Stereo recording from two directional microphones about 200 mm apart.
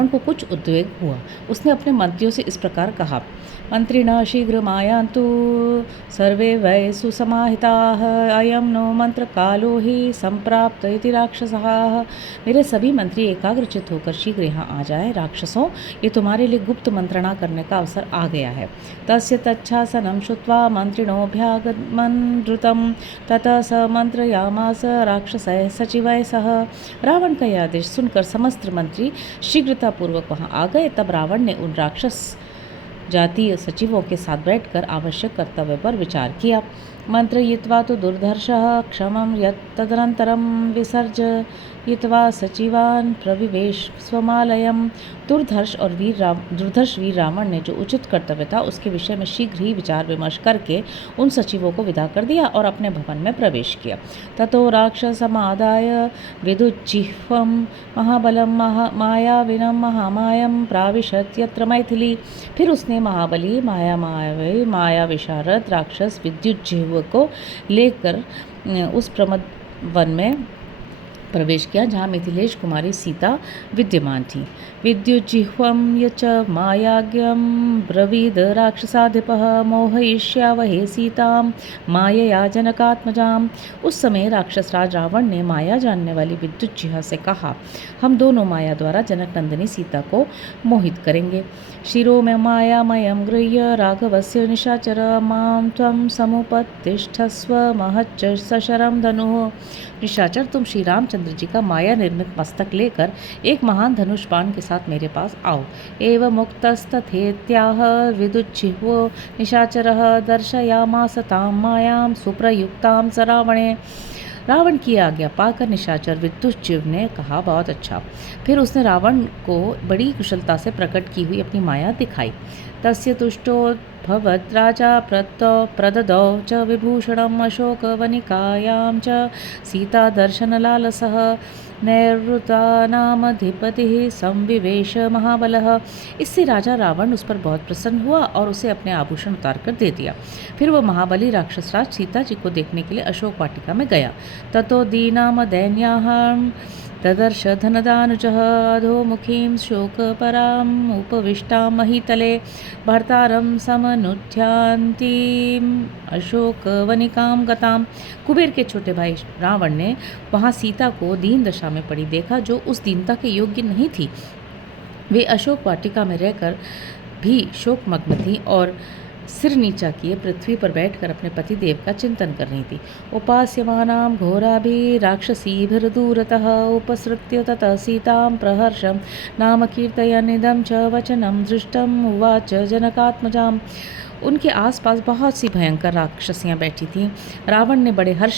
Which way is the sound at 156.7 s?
55° right (ahead or behind).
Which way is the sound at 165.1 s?
50° right (ahead or behind).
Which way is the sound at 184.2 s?
50° right (ahead or behind).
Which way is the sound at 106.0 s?
40° right (ahead or behind).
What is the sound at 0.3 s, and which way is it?
Speech, 35° right (ahead or behind).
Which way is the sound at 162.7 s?
50° right (ahead or behind).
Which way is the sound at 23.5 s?
40° right (ahead or behind).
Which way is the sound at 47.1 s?
30° right (ahead or behind).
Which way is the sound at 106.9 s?
45° right (ahead or behind).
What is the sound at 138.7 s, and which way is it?
A woman's voice, 50° right (ahead or behind).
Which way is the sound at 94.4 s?
40° right (ahead or behind).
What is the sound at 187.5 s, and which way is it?
Speech, 50° right (ahead or behind).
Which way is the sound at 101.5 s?
45° right (ahead or behind).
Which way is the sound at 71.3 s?
35° right (ahead or behind).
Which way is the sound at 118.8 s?
45° right (ahead or behind).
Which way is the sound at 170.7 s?
45° right (ahead or behind).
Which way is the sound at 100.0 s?
45° right (ahead or behind).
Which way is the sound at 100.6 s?
40° right (ahead or behind).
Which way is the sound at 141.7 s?
50° right (ahead or behind).